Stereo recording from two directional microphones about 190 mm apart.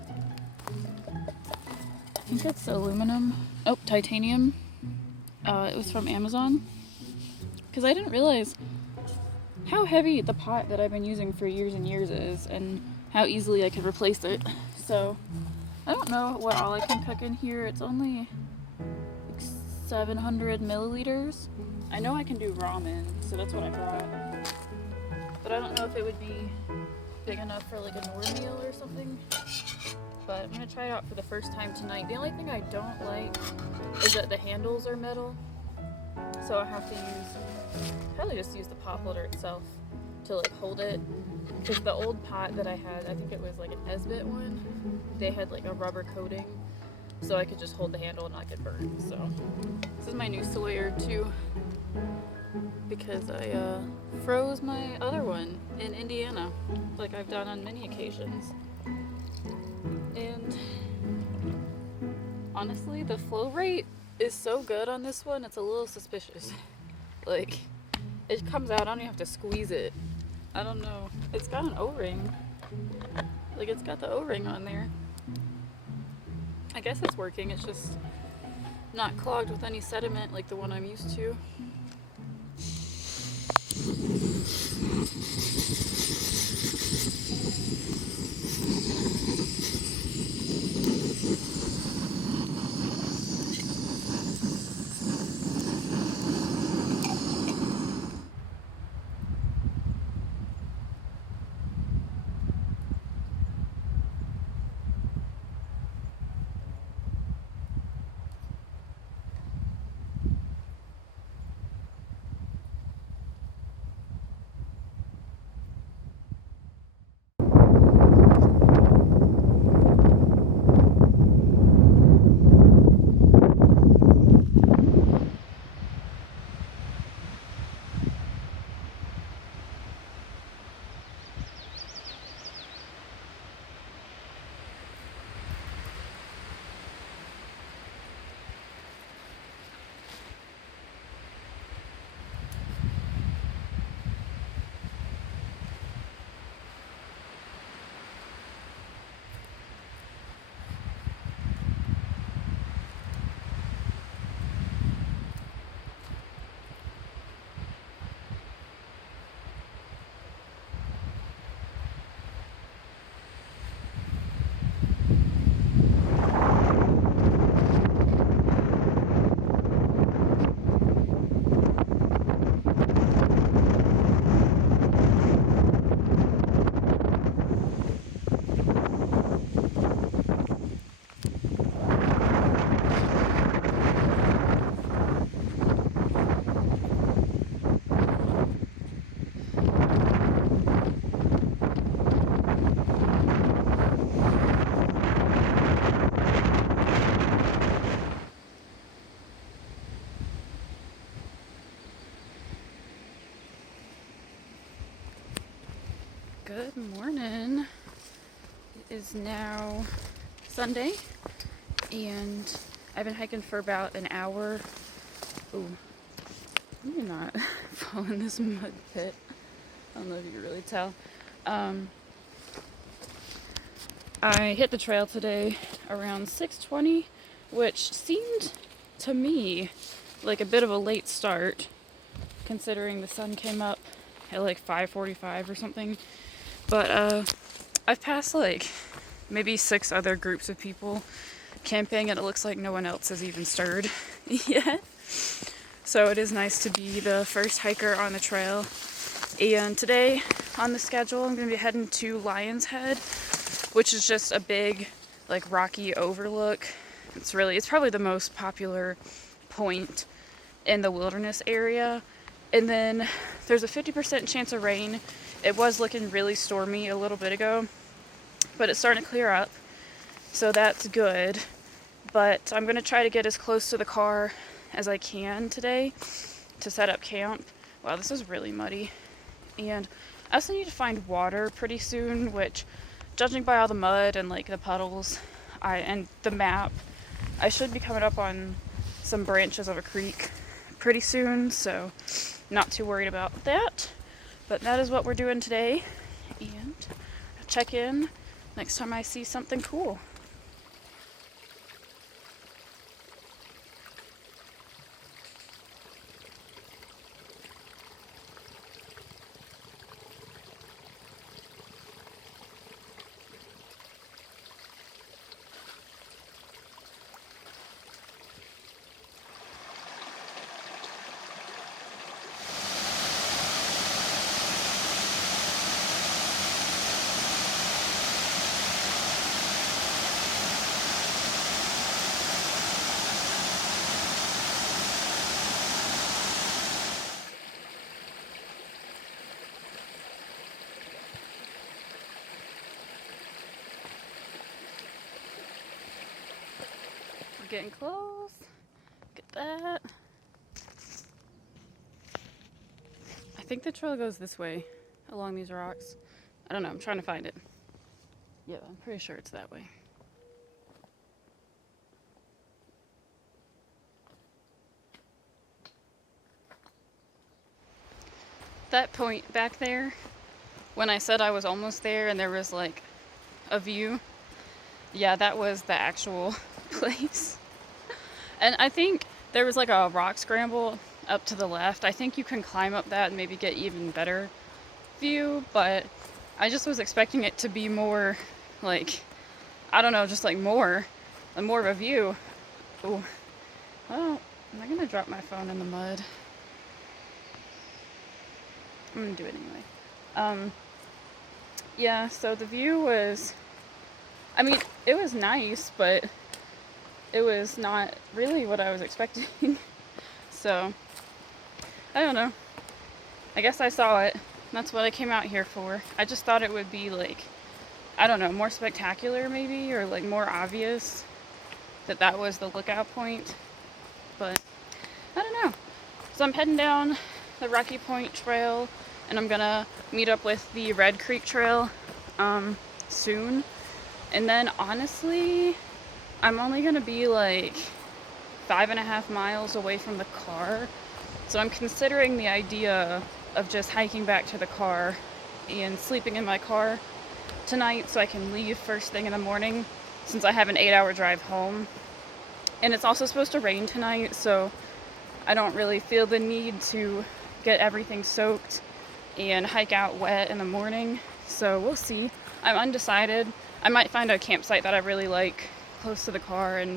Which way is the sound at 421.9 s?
Centre (ahead or behind).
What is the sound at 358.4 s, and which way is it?
Speech, 10° right (ahead or behind).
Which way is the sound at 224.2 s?
10° right (ahead or behind).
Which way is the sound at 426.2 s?
5° right (ahead or behind).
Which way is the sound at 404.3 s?
15° right (ahead or behind).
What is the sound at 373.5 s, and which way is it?
Speech, centre (ahead or behind).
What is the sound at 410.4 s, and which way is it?
Speech, centre (ahead or behind).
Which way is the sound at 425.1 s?
10° right (ahead or behind).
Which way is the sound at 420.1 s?
5° right (ahead or behind).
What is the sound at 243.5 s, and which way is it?
Speech, centre (ahead or behind).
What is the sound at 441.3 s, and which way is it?
Speech, 5° right (ahead or behind).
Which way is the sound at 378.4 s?
Centre (ahead or behind).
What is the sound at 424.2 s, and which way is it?
Speech, 5° right (ahead or behind).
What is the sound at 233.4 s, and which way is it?
Speech, 10° right (ahead or behind).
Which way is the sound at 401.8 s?
15° right (ahead or behind).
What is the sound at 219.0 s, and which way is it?
Speech, 20° left (ahead or behind).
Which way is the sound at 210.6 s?
Centre (ahead or behind).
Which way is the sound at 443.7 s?
5° right (ahead or behind).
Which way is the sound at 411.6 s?
10° right (ahead or behind).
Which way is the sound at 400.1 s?
10° right (ahead or behind).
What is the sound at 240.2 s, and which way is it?
Speech, 5° left (ahead or behind).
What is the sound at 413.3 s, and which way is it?
Speech, 10° right (ahead or behind).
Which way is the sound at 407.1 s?
15° right (ahead or behind).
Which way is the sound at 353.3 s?
Centre (ahead or behind).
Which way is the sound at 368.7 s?
5° right (ahead or behind).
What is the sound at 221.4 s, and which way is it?
Speech, 5° right (ahead or behind).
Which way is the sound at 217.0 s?
15° right (ahead or behind).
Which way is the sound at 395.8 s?
Centre (ahead or behind).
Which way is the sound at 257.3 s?
5° right (ahead or behind).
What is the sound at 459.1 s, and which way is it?
Speech, centre (ahead or behind).